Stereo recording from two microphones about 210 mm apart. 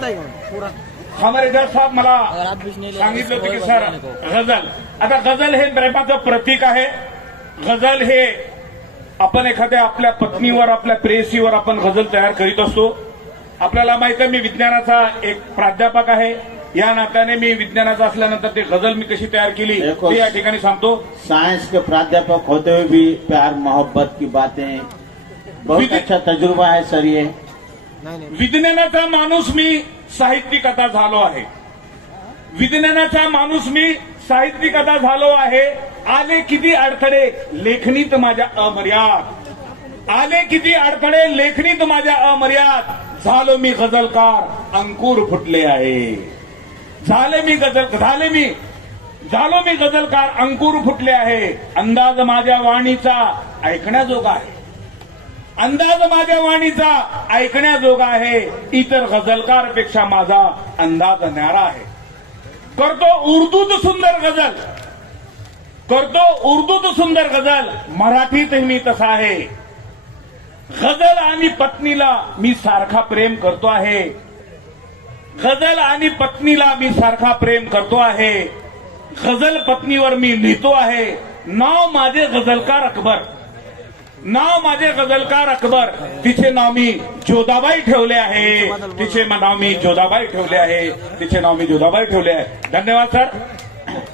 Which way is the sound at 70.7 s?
35° right (ahead or behind).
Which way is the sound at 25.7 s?
35° right (ahead or behind).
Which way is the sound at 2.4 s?
25° right (ahead or behind).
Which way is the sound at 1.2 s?
40° right (ahead or behind).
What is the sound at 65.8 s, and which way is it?
A man's voice, 40° right (ahead or behind).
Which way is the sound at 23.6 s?
30° right (ahead or behind).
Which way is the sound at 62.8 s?
40° right (ahead or behind).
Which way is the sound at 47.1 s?
35° right (ahead or behind).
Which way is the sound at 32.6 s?
30° right (ahead or behind).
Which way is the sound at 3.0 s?
45° right (ahead or behind).